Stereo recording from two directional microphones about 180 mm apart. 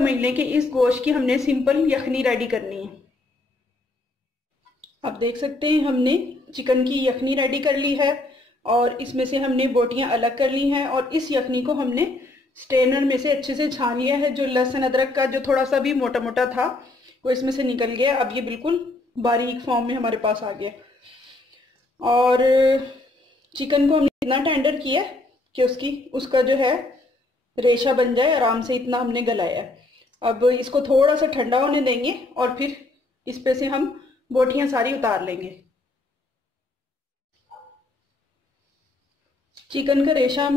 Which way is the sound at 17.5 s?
25° right (ahead or behind).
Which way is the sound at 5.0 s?
30° right (ahead or behind).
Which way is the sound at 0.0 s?
5° right (ahead or behind).